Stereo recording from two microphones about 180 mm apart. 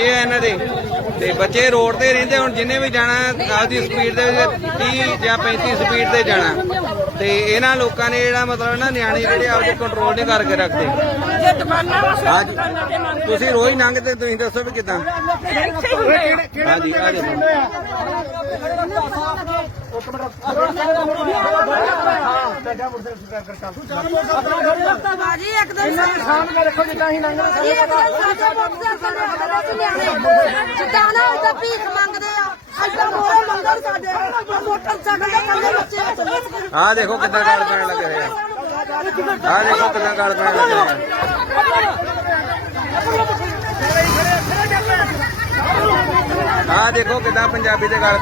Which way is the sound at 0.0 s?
Centre (ahead or behind).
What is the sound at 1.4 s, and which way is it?
Speech, centre (ahead or behind).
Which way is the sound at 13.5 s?
30° right (ahead or behind).